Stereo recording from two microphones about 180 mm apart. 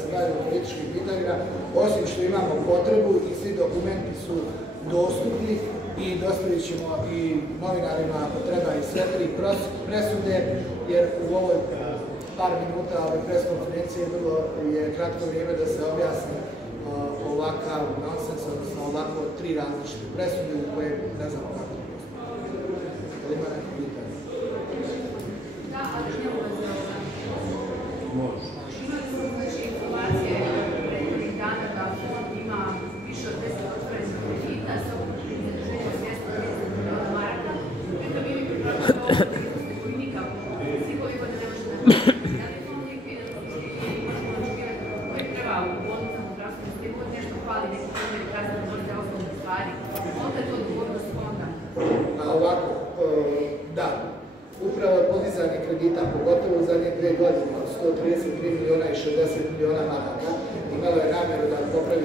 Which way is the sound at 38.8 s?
30° left (ahead or behind).